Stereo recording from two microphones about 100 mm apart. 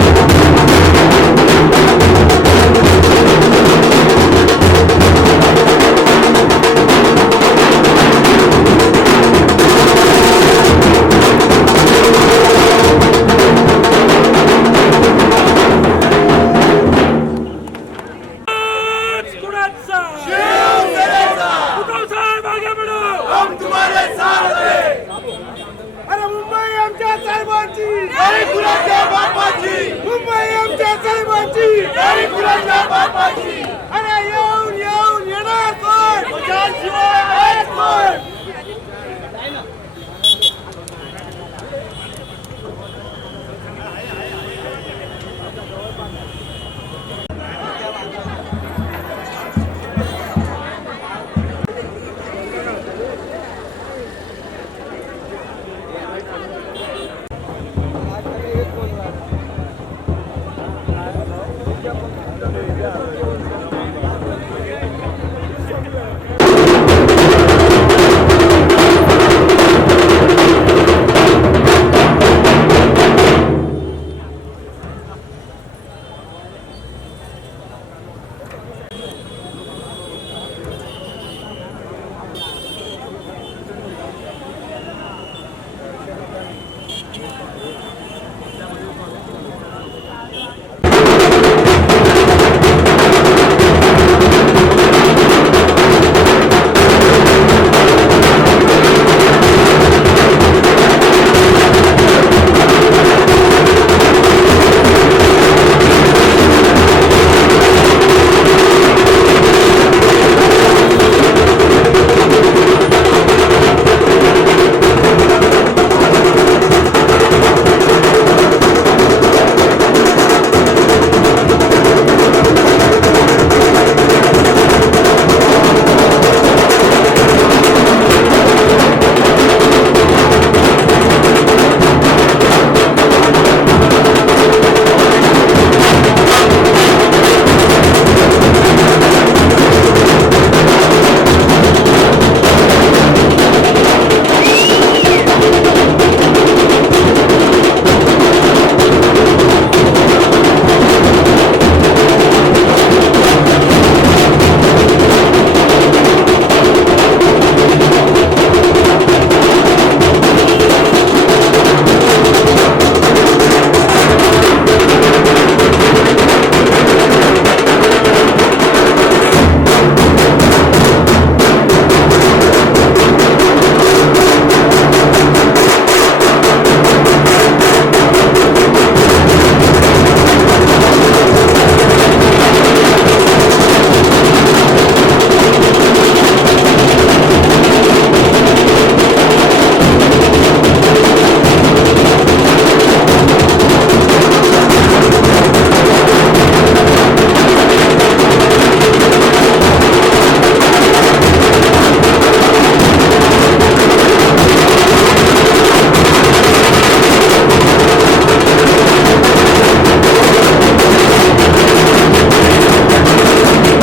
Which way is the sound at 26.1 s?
20° right (ahead or behind).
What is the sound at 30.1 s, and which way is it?
Vehicle, 5° right (ahead or behind).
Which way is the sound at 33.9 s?
10° right (ahead or behind).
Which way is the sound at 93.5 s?
5° right (ahead or behind).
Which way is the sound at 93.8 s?
10° left (ahead or behind).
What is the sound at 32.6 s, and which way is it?
Speech, centre (ahead or behind).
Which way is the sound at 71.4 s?
5° left (ahead or behind).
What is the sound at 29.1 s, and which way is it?
Crowd, 5° left (ahead or behind).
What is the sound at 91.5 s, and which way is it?
Music, 5° left (ahead or behind).